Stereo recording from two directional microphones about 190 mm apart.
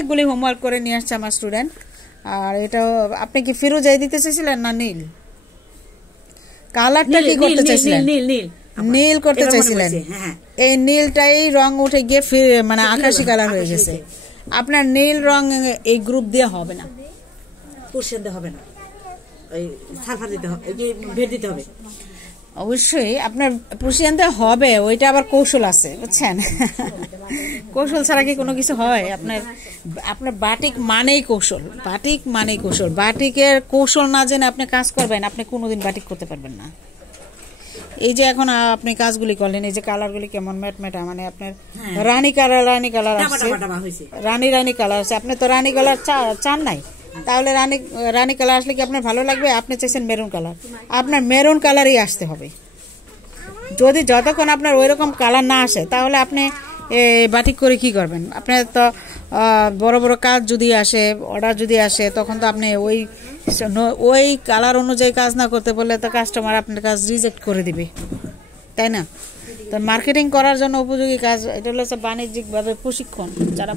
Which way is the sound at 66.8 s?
35° left (ahead or behind).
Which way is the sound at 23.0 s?
15° left (ahead or behind).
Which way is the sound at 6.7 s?
20° left (ahead or behind).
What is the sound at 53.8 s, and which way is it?
A woman's voice, 15° left (ahead or behind).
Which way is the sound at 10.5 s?
20° left (ahead or behind).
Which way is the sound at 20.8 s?
30° right (ahead or behind).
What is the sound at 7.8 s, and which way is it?
A woman's voice, centre (ahead or behind).